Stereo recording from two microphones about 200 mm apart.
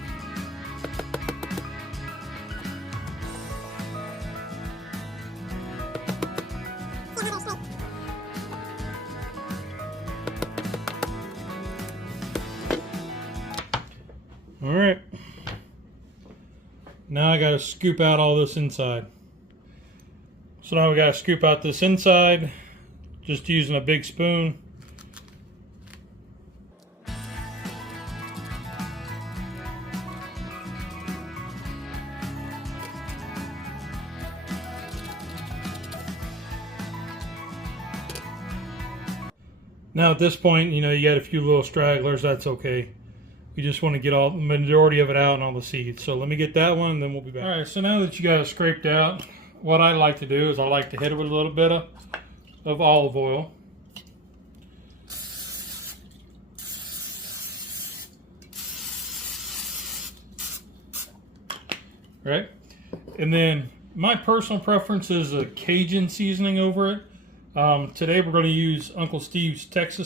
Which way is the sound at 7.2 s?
15° right (ahead or behind).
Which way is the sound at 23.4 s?
45° right (ahead or behind).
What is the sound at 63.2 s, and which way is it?
Speech, 45° right (ahead or behind).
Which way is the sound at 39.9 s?
45° right (ahead or behind).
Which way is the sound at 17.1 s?
40° right (ahead or behind).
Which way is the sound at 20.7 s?
45° right (ahead or behind).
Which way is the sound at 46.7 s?
45° right (ahead or behind).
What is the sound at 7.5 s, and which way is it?
Music, centre (ahead or behind).